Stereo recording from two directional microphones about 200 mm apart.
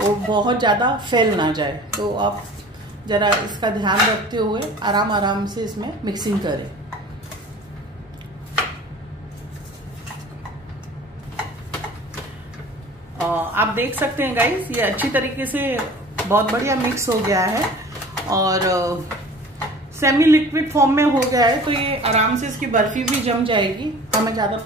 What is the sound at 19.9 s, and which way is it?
A woman's voice, 15° right (ahead or behind).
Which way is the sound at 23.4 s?
25° right (ahead or behind).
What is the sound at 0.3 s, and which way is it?
Speech, 20° right (ahead or behind).